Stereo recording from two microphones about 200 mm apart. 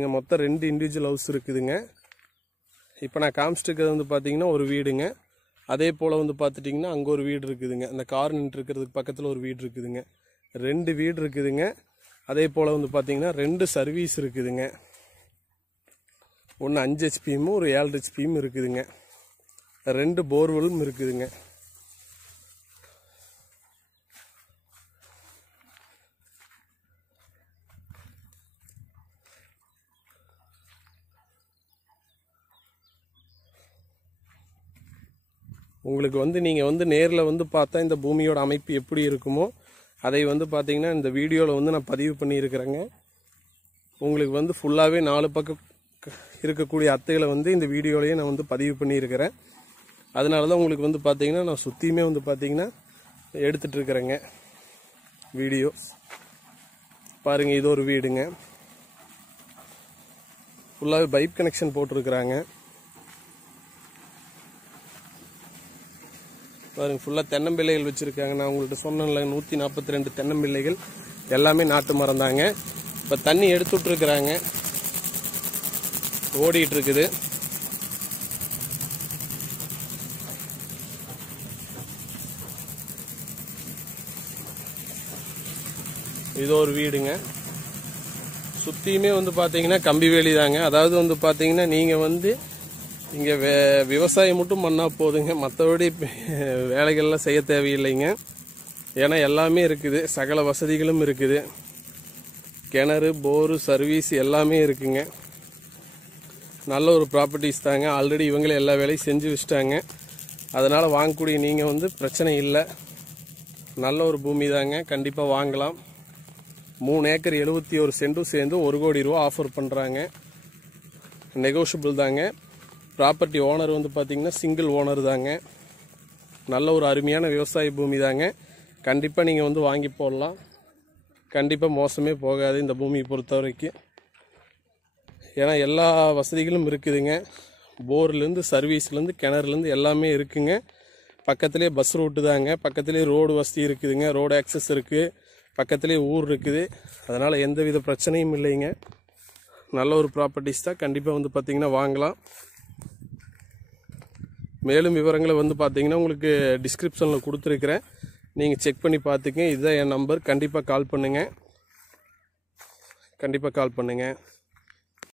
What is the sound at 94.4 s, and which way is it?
Speech, centre (ahead or behind).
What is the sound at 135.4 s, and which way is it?
Speech, 20° left (ahead or behind).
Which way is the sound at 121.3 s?
15° left (ahead or behind).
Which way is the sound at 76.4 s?
Centre (ahead or behind).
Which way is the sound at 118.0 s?
10° left (ahead or behind).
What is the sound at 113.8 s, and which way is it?
Speech, 10° left (ahead or behind).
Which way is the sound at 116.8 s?
15° left (ahead or behind).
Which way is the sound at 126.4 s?
20° left (ahead or behind).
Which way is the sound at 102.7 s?
Centre (ahead or behind).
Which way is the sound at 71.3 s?
10° left (ahead or behind).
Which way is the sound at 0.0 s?
15° left (ahead or behind).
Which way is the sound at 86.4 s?
Centre (ahead or behind).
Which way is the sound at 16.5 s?
10° left (ahead or behind).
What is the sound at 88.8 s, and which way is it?
Speech, 5° right (ahead or behind).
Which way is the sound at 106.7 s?
Centre (ahead or behind).